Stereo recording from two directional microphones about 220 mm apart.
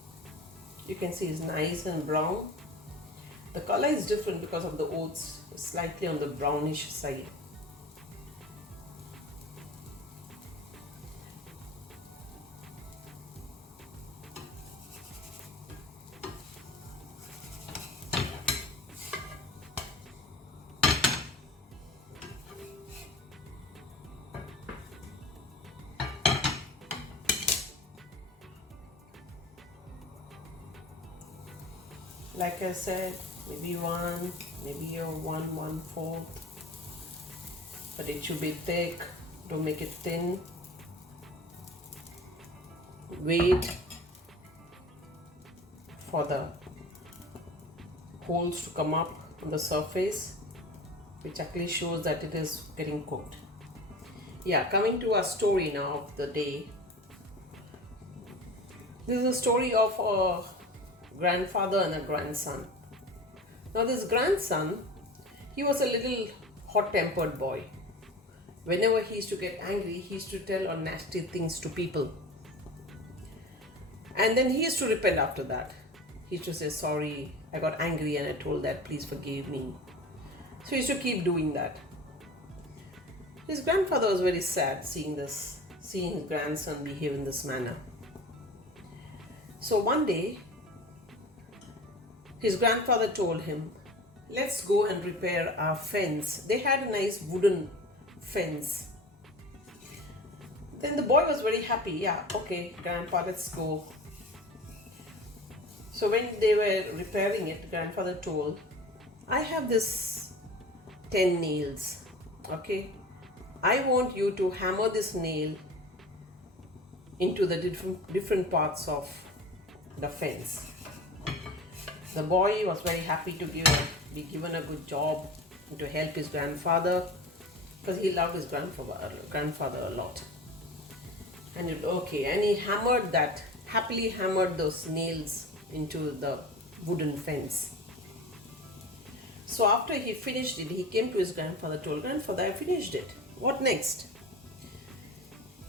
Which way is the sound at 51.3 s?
40° right (ahead or behind).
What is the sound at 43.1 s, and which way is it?
Dishes, centre (ahead or behind).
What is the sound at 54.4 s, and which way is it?
Speech, 45° right (ahead or behind).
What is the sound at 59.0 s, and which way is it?
Speech, 45° right (ahead or behind).